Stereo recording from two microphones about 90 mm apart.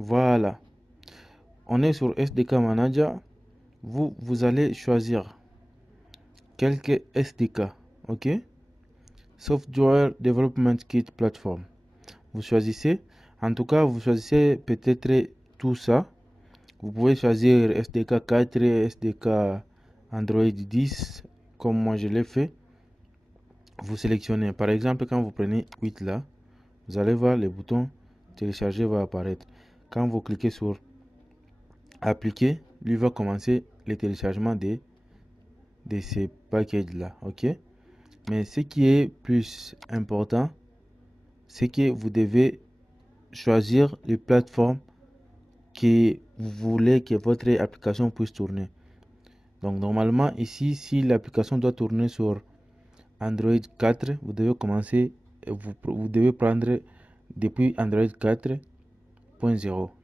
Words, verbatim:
Voilà. On est sur S D K Manager. Vous, vous allez choisir quelques S D K. OK? Software Development Kit Platform. Vous choisissez. En tout cas, vous choisissez peut-être tout ça. Vous pouvez choisir S D K quatre, S D K Android dix, comme moi je l'ai fait. Vous sélectionnez. Par exemple, quand vous prenez huit là, vous allez voir le bouton télécharger va apparaître. Quand vous cliquez sur appliquer, lui va commencer le téléchargement de, de ces packages là. OK? Mais ce qui est plus important, c'est que vous devez choisir les plateformes que vous voulez que votre application puisse tourner. Donc normalement ici, si l'application doit tourner sur Android quatre, vous devez commencer, vous, vous devez prendre depuis Android quatre point zéro.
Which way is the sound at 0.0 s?
Centre (ahead or behind).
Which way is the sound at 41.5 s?
5° right (ahead or behind).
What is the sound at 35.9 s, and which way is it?
Speech, 5° right (ahead or behind).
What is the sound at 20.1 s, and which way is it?
Speech, centre (ahead or behind).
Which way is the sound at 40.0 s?
Centre (ahead or behind).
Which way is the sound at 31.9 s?
Centre (ahead or behind).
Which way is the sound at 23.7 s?
Centre (ahead or behind).